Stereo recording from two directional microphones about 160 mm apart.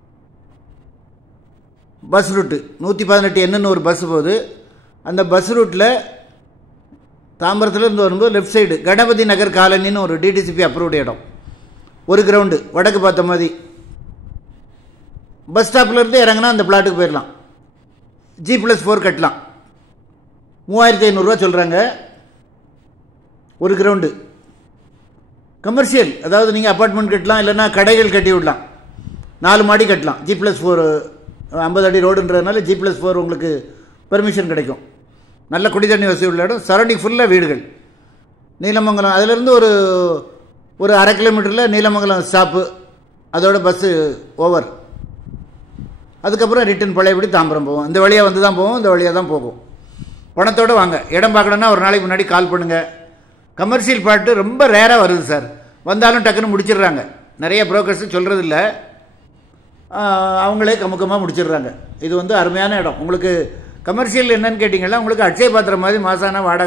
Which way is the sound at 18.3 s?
20° left (ahead or behind).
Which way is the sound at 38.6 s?
20° left (ahead or behind).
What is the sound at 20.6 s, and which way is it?
A man's voice, 15° left (ahead or behind).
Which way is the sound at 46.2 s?
20° left (ahead or behind).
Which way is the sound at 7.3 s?
15° left (ahead or behind).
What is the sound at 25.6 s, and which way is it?
A man's voice, 15° left (ahead or behind).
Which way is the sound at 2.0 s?
15° left (ahead or behind).